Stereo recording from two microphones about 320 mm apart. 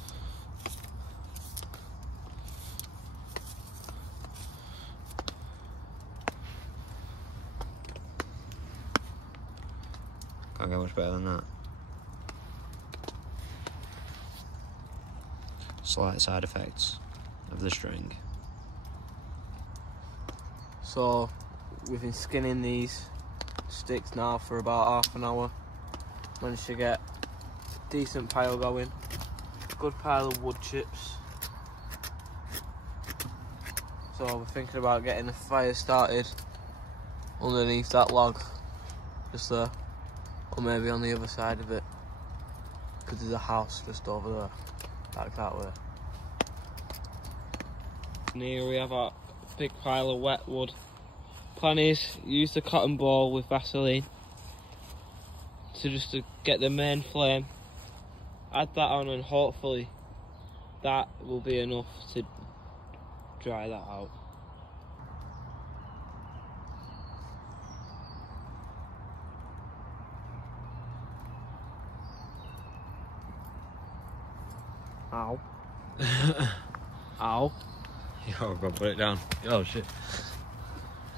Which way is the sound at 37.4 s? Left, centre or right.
Centre.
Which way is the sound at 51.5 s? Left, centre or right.
Centre.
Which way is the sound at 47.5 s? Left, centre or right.
Right.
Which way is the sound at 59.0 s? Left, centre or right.
Centre.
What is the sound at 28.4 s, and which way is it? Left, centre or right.
Speech, centre.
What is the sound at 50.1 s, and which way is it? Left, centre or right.
Speech, centre.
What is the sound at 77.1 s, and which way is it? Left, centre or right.
Speech, centre.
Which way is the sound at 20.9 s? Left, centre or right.
Centre.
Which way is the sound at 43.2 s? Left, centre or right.
Centre.